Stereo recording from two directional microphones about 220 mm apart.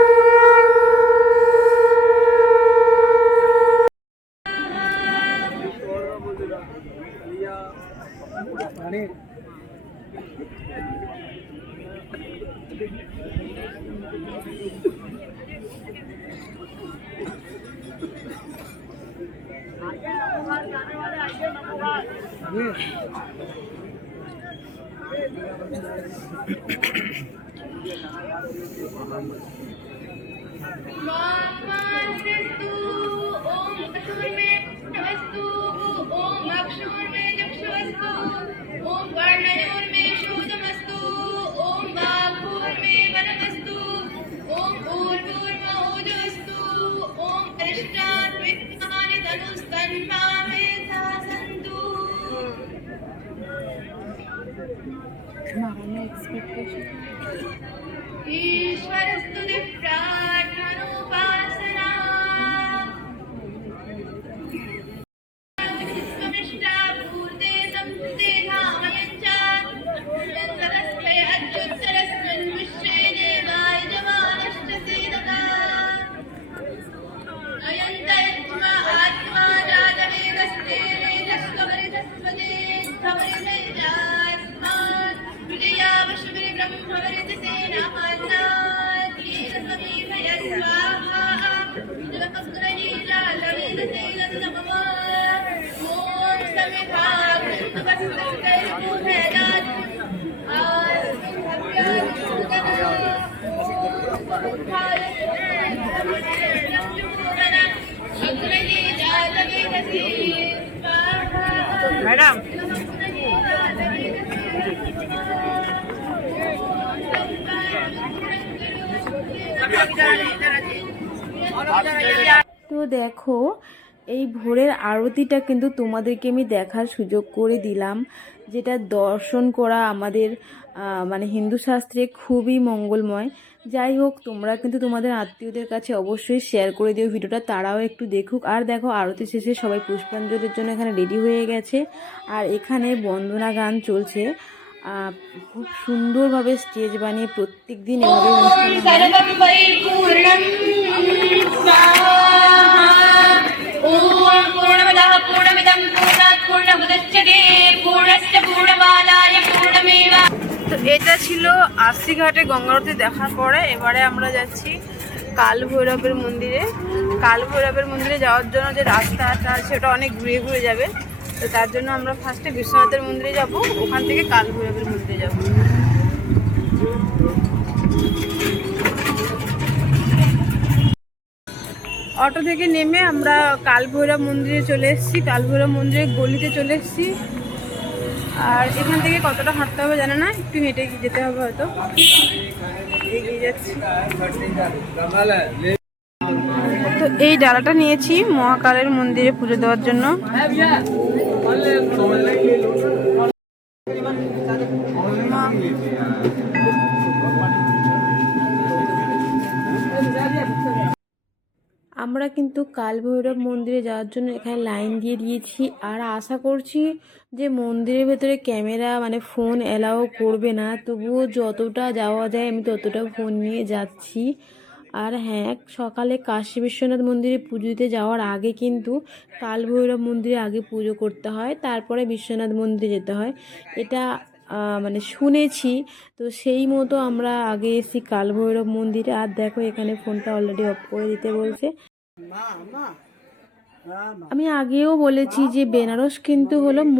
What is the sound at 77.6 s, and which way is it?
Chatter, 65° right (ahead or behind).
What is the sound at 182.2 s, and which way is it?
Speech, 5° right (ahead or behind).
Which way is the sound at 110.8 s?
60° right (ahead or behind).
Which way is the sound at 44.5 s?
55° right (ahead or behind).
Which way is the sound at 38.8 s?
60° right (ahead or behind).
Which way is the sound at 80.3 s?
65° right (ahead or behind).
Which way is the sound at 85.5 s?
65° right (ahead or behind).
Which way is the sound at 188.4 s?
5° left (ahead or behind).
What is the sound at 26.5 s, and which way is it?
Speech, 30° right (ahead or behind).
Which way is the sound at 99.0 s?
60° right (ahead or behind).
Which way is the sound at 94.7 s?
65° right (ahead or behind).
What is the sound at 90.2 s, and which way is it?
Chatter, 65° right (ahead or behind).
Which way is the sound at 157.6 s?
55° right (ahead or behind).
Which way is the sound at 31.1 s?
60° right (ahead or behind).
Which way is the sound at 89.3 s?
65° right (ahead or behind).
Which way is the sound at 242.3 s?
35° left (ahead or behind).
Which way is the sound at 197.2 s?
Centre (ahead or behind).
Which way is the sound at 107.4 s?
60° right (ahead or behind).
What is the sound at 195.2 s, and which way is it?
Speech, 55° right (ahead or behind).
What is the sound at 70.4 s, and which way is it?
Chatter, 65° right (ahead or behind).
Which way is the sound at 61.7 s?
60° right (ahead or behind).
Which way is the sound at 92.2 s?
65° right (ahead or behind).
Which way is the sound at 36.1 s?
60° right (ahead or behind).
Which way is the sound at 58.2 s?
60° right (ahead or behind).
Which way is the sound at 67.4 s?
65° right (ahead or behind).